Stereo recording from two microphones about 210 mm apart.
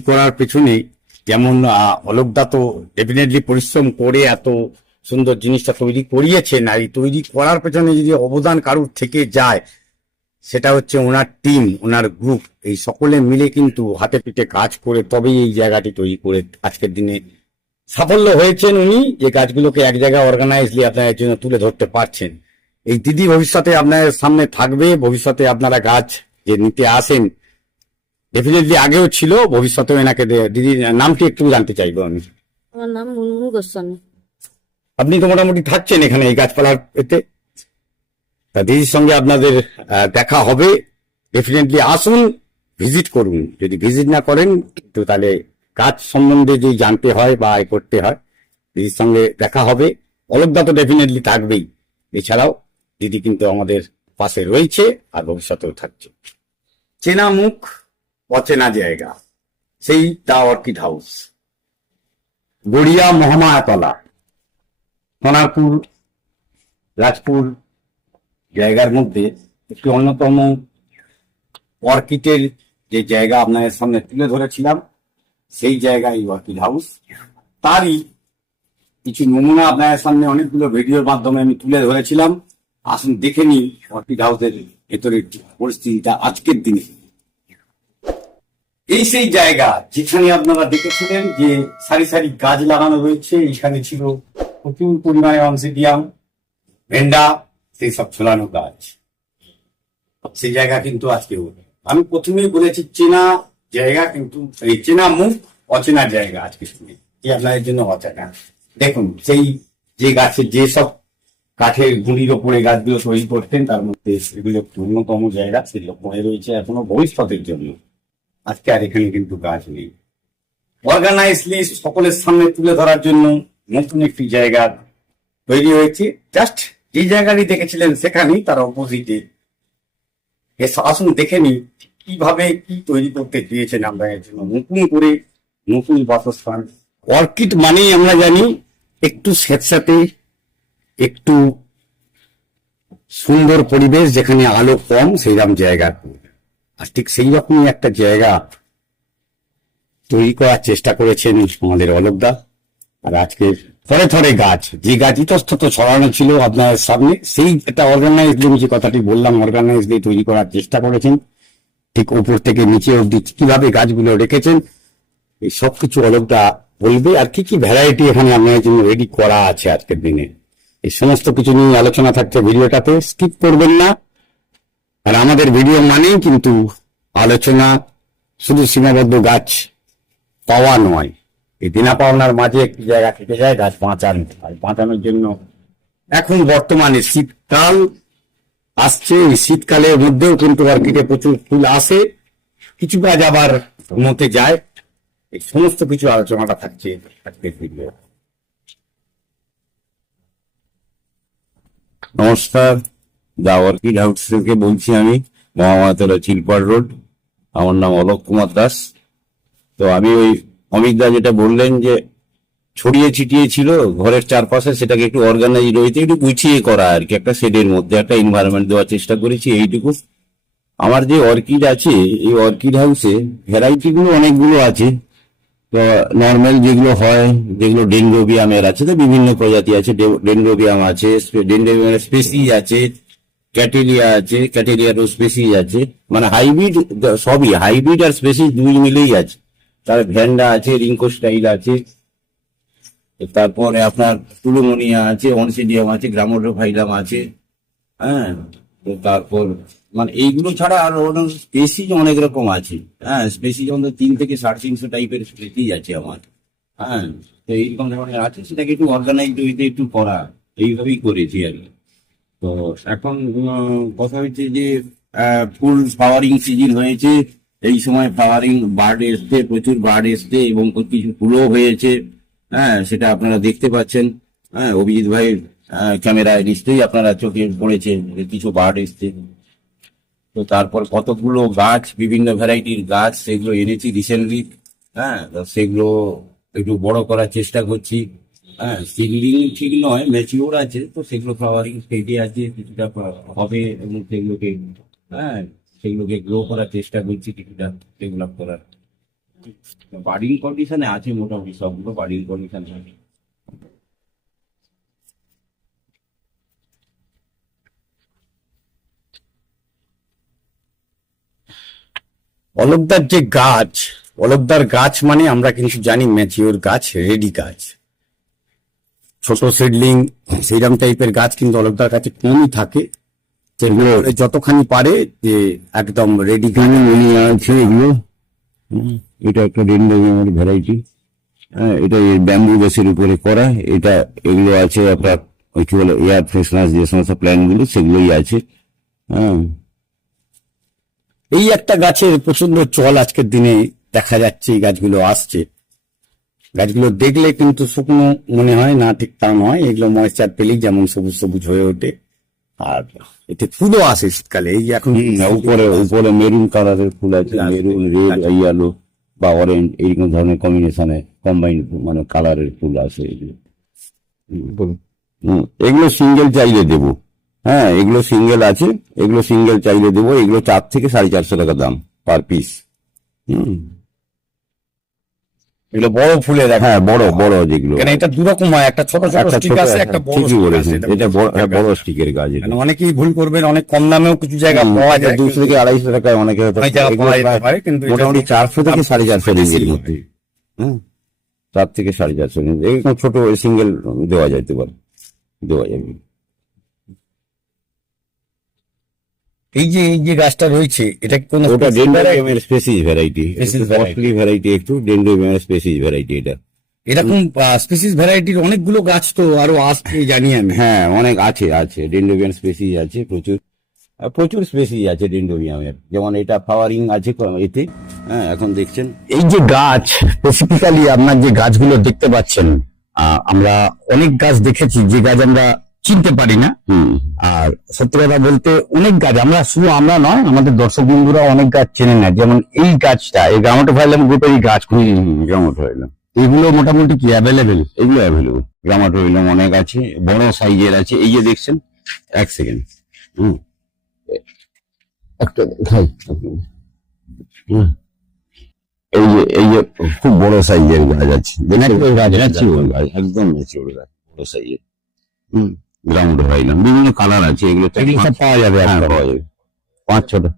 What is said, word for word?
করার পেছনে যেমন অলোকদা তো ডেফিনেটলি পরিশ্রম করে এত সুন্দর জিনিসটা তৈরি করিয়েছেন, আর এই তৈরি করার পেছনে যদি অবদান কারুর থেকে যায় সেটা হচ্ছে ওনার টিম, ওনার গ্রুপ, এই সকলে মিলে কিন্তু হাতে পিঠে কাজ করে তবেই এই জায়গাটি তৈরি করে আজকের দিনে সাফল্য হয়েছেন উনি, যে গাছগুলোকে এক জায়গায় অর্গানাইজলি আপনাদের জন্য তুলে ধরতে পারছেন। এই দিদি ভবিষ্যতে আপনাদের সামনে থাকবে, ভবিষ্যতে আপনারা গাছ যে নিতে আসেন ডেফিনেটলি আগেও ছিল, ভবিষ্যতেও এনাকে দিদির নামটি একটু জানতে চাইবো আমি। আমার নাম মুনমুন গোস্বামী। আপনি তো মোটামুটি থাকছেন এখানে এই গাছপালার এতে, তা দিদির সঙ্গে আপনাদের দেখা হবে, ডেফিনেটলি আসুন, ভিজিট করুন। যদি ভিজিট না করেন তো তাহলে গাছ সম্বন্ধে যে জানতে হয় বা করতে হয়, দিদির সঙ্গে দেখা হবে। অলোকদা তো ডেফিনেটলি থাকবেই, এছাড়াও দিদি কিন্তু আমাদের পাশে রয়েছে আর ভবিষ্যতেও থাকছে। চেনা মুখ অচেনা জায়গা, সেই দা অর্কিড হাউস, গড়িয়া মহামায়াতলা, সোনারপুর রাজপুর জায়গার মধ্যে একটি অন্যতম অর্কিডের যে জায়গা আপনাদের সামনে তুলে ধরেছিলাম, সেই জায়গায় অর্কিড হাউস। তারই কিছু নমুনা আপনাদের সামনে অনেকগুলো ভিডিওর মাধ্যমে আমি তুলে ধরেছিলাম। আসুন দেখে নিই অর্কিড হাউসের ভেতরের পরিস্থিতিটা আজকের দিনে। এই সেই জায়গা যেখানে আপনারা দেখেছিলেন যে সারি সারি গাছ লাগানো রয়েছে, এখানে ছিল প্রচুর পরিমাণে অনসিডিয়াম, ভেন্ডা, সেই সব ঝোলানো গাছ। সেই জায়গা কিন্তু আজকে আমি প্রথমেই বলেছি চেনা জায়গা, কিন্তু এই চেনা মুখ অচেনা জায়গা আজকে শুনে কি আপনাদের জন্য অচেনা। দেখুন সেই যে গাছের যে সব কাঠের গুঁড়ির ওপরে গাছগুলো তৈরি করতেন, তার মধ্যে এগুলো অন্যতম জায়গা, সেগুলো পড়ে রয়েছে এখনো ভবিষ্যতের জন্য। আজকে আর এখানে কিন্তু গাছ নেই। অর্গানাইজলি সকলের সামনে তুলে ধরার জন্য নতুন একটি জায়গা তৈরি হয়েছে। জাস্ট যে জায়গাটি দেখেছিলেন সেখানেই তার অপোজিটে আসুন দেখে নি কিভাবে কি তৈরি করতে চেয়েছেন আমরা এর জন্য নতুন করে নতুন বাসস্থান। অর্কিড মানেই আমরা জানি একটু স্যাঁতস্যাঁতে, একটু সুন্দর পরিবেশ, যেখানে আলো কম, সেইরকম জায়গা। আর ঠিক সেই রকমই একটা জায়গা তৈরি করার চেষ্টা করেছেন আমাদের অলোকদা। আর আজকের থরে থরে গাছ, যে গাছ ইতস্তত ছড়ানো ছিল আপনার সামনে, সেই একটা অর্গানাইজলি, যে কথাটি বললাম অর্গানাইজলি তৈরি করার চেষ্টা করেছেন। ঠিক উপর থেকে নিচে অব্দি কিভাবে গাছগুলো রেখেছেন এই সবকিছু অলোকদা বলবে। আর কি কি ভ্যারাইটি এখানে আপনার জন্য রেডি করা আছে আজকের দিনে, এই সমস্ত কিছু নিয়ে আলোচনা থাকছে ভিডিওটাতে, স্কিপ করবেন না। আর আমাদের ভিডিও মানেই কিন্তু আলোচনা, শুধু সীমাবদ্ধ গাছ পাওয়া নয়, এই দিনা পাওনার মাঝে একটি জায়গা থেকে যায় গাছ বাঁচানো। আর বাঁচানোর জন্য এখন বর্তমানে শীতকাল আসছে, এই শীতকালের মধ্যেও কিন্তু অর্কিডে প্রচুর ফুল আসে, কিছু গাছ আবার মতে যায়। এই সমস্ত কিছু আলোচনাটা থাকছে আজকের ভিডিও। নমস্কার, দা অর্কিড হাউস থেকে বলছি আমি, মহামায়াতলা চিলপাড় রোড। আমার নাম অলোক কুমার দাস। তো আমি ওই অমিত দা যেটা বললেন যে ছড়িয়ে ছিটিয়ে ছিল ঘরের চারপাশে, সেটাকে একটু অর্গানাইজ রয়েছে, একটু গুছিয়ে করা আর কি, একটা শেডের মধ্যে একটা এনভায়রনমেন্ট দেওয়ার চেষ্টা করেছি, এইটুকু। আমার যে অর্কিড আছে এই অর্কিড হাউসে ভ্যারাইটি গুলো অনেকগুলো আছে। তো নর্মাল যেগুলো হয়, যেগুলো ডেনড্রোবিয়ামের আছে, তো বিভিন্ন প্রজাতি আছে, ডেনড্রোবিয়াম আছে, ডেনড্রোবিয়ামের স্পেসিস আছে, ক্যাটেলিয়া আছে, ক্যাটেলিয়ারও স্পেসিস আছে, মানে হাইব্রিড সবই, হাইব্রিড আর স্পেসিস দুই মিলেই আছে। তার ভ্যান্ডা আছে, রিঙ্কো স্টাইল আছে, তারপরে আপনার টুলুমোনিয়া আছে, অনসিডিয়াম আছে, গ্রামোডোফাইলাম আছে, হ্যাঁ। তারপর মানে এইগুলো ছাড়া আর স্পেসিজ অনেক রকম আছে, হ্যাঁ। স্পেসিজ আমাদের তিন থেকে সাড়ে তিনশো টাইপের স্পেসিজ আছে আমার, হ্যাঁ। তো এইরকম ধরনের আছে, সেটাকে একটু অর্গানাইজড ওয়েতে একটু করা, এইভাবেই করেছি আর কি। তো এখন কথা হচ্ছে যে ফুল ফ্লাওয়ারিং সিজন হয়েছে, এই সময় ফ্লাওয়ারিং বার্ড এসছে, প্রচুর বার্ড এসছে এবং কিছু ফুলও হয়েছে, হ্যাঁ। সেটা আপনারা দেখতে পাচ্ছেন, হ্যাঁ। অভিজিৎ ভাই ক্যামেরায় নিশ্চয়ই আপনারা চোখে পড়েছে কিছু বার্ড এসছে। তো তারপর কতগুলো গাছ, বিভিন্ন ভ্যারাইটির গাছ, সেগুলো এনেছি রিসেন্টলি, হ্যাঁ। সেগুলো একটু বড় করার চেষ্টা করছি, হ্যাঁ। সিডলিং ঠিক নয়, ম্যাচিওর আছে, তো সেগুলো ফ্লাওয়ারিং স্টেজে আছে, কিছুটা হবে এবং সেগুলোকে, হ্যাঁ, সেগুলোকে গ্রো করার চেষ্টা করছি, কিছুটা ডেভেলপ করার। বার্ডিং কন্ডিশনে আছে মোটামুটি সবগুলো বার্ডিং কন্ডিশনে আছে। অলোকদার যে গাছ, অলোকদার গাছ মানে আমরা কিন্তু জানি ম্যাচিওর গাছ, রেডি গাছ। ছোট সিডলিং সেইরকম টাইপের গাছ কিন্তু অলোকদার কাছে কমই থাকে, যেগুলো যতখানি পারে যে একদম রেডি আছে। এগুলো এটা একটা ডেন্ড্রোবিয়ামের ভ্যারাইটি, হ্যাঁ। এটা ব্যাম্বু বেসের উপরে করা, এটা এগুলো আছে আপনার ওই কি বলে এয়ার ফ্রেশনার যে সমস্ত প্ল্যান্টগুলো সেগুলোই আছে, হ্যাঁ। এই একটা গাছের প্রচন্ড চল আজকের দিনে দেখা যাচ্ছে, এই গাছগুলো আসছে। গাছগুলো দেখলে কিন্তু শুকনো মনে হয় না, ঠিক তা নয়, এগুলো ময়েশ্চার পেলেই যেমন সবুজ সবুজ হয়ে ওঠে, আর এতে ফুলও আসে শীতকালে। এই এখন উপরে উপরে মেরুন কালারের ফুল আছে, মেরুন, রেড, ইয়েলো বা অরেঞ্জ এইরকম ধরনের কম্বিনেশনে কম্বাইন মানে কালারের ফুল আসে। এগুলো সিঙ্গেল চাইলে দেবো, হ্যাঁ। এগুলো সিঙ্গেল আছে, এগুলো সিঙ্গেল চাইলে দেবো। এগুলো চার থেকে সাড়ে চারশো টাকা দাম পার পিস। হম এগুলো বড় ফুলের, হ্যাঁ, বড় বড় যেগুলো, এটা দুরকম হয়, একটা ছোট ছোট স্টিক আছে, একটা বড় স্টিক। এটা বড় স্টিকের গাছ, অনেকেই ভুল করবেন, অনেক কম দামেও কিছু জায়গা পাওয়া যায়, দুশো থেকে আড়াইশো টাকায় অনেকে, কিন্তু মোটামুটি চারশো থেকে সাড়ে চারশো রেঞ্জের মধ্যে, হ্যাঁ, চার থেকে সাড়ে চারশো রেঞ্জ। এরকম ছোট সিঙ্গেল দেওয়া যাইতে পারে, দেওয়া যাবে। এই যে এই যে গাছটা রয়েছে, এটা কোন ওটা ডেন্ড্রোবিয়ামের স্পেসিস ভ্যারাইটি, কস্টলি ভ্যারাইটি, একটু ডেন্ড্রোবিয়ামের স্পেসিস ভ্যারাইটি। এটা এরকম স্পেসিস ভ্যারাইটির অনেকগুলো গাছ তো আরো আসছে জানি আমি, হ্যাঁ, অনেক আছে আছে ডেন্ড্রোবিয়াম স্পেসিস আছে, প্রচুর প্রচুর স্পেসিস আছে ডেন্ড্রোবিয়ামের। যেমন এটা ফ্লাওয়ারিং আছে এতে, হ্যাঁ, এখন দেখছেন এই যে গাছ, স্পেসিফিক্যালি আপনার যে গাছগুলো দেখতে পাচ্ছেন, আমরা অনেক গাছ দেখেছি যে গাছ আমরা চিনতে পারি না। আর সত্যি কথা বলতে অনেক গাছ আমরা, শুধু আমরা নয়, আমাদের দর্শক বন্ধুরা অনেক গাছ চেনে না। যেমন এই গাছটা, এই গ্রামাটোফাইলাম গ্রুপের এই গাছ, গ্রামাটোফাইলাম এগুলো মোটামুটি কি অ্যাভেলেবেল? এগুলো অ্যাভেলেবেল, গ্রামাটোফাইলাম অনেক আছে, বড় সাইজের আছে। এই যে দেখছেন, এক সেকেন্ড, হম একটা দেখাই, হম এই যে এই যে খুব বড় সাইজের গাছ আছে, একদম ম্যাচিওর গাছ, বড় সাইজের, হম গ্রাউন্ড হইলাম, বিভিন্ন কালার আছে, এগুলো পাওয়া যাবে, পাওয়া যাবে পাঁচ ছটা।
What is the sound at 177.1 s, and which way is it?
Speech, 55° left (ahead or behind).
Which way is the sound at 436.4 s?
20° left (ahead or behind).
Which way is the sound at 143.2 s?
45° left (ahead or behind).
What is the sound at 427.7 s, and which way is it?
Speech, 90° right.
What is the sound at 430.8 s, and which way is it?
Speech, 35° right (ahead or behind).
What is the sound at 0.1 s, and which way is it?
A man's voice, 50° left (ahead or behind).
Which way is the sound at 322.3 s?
20° right (ahead or behind).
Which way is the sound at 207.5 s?
Centre (ahead or behind).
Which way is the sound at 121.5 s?
Centre (ahead or behind).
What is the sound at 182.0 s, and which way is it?
A man's voice, centre (ahead or behind).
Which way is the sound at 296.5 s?
55° right (ahead or behind).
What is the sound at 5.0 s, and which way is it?
Speech, 30° left (ahead or behind).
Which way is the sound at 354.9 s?
40° right (ahead or behind).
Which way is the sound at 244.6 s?
35° right (ahead or behind).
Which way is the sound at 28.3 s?
25° left (ahead or behind).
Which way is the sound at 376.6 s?
10° right (ahead or behind).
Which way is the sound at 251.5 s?
10° right (ahead or behind).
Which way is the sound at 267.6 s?
45° right (ahead or behind).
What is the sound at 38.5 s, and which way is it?
Speech, 35° left (ahead or behind).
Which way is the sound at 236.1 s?
30° right (ahead or behind).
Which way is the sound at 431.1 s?
15° right (ahead or behind).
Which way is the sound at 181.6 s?
10° left (ahead or behind).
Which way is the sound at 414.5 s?
25° right (ahead or behind).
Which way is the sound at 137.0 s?
35° left (ahead or behind).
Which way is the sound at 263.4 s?
50° right (ahead or behind).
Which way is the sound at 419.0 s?
Centre (ahead or behind).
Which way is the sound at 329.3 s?
45° right (ahead or behind).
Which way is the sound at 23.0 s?
15° left (ahead or behind).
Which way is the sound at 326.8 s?
50° right (ahead or behind).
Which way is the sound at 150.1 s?
40° left (ahead or behind).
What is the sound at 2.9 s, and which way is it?
A man's voice, 35° left (ahead or behind).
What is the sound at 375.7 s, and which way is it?
A man's voice, 5° right (ahead or behind).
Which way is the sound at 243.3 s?
10° right (ahead or behind).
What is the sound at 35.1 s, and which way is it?
Speech, 35° left (ahead or behind).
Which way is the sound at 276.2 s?
50° right (ahead or behind).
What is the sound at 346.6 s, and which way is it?
A man's voice, 40° right (ahead or behind).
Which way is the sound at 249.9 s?
25° right (ahead or behind).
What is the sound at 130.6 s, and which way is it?
A man's voice, centre (ahead or behind).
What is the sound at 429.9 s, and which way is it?
Speech, 20° right (ahead or behind).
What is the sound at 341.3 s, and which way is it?
A man's voice, 25° right (ahead or behind).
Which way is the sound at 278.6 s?
25° right (ahead or behind).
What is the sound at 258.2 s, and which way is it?
Speech, 40° right (ahead or behind).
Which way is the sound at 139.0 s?
40° left (ahead or behind).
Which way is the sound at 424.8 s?
60° right (ahead or behind).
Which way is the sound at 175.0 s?
45° left (ahead or behind).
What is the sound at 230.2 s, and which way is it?
A man's voice, 45° right (ahead or behind).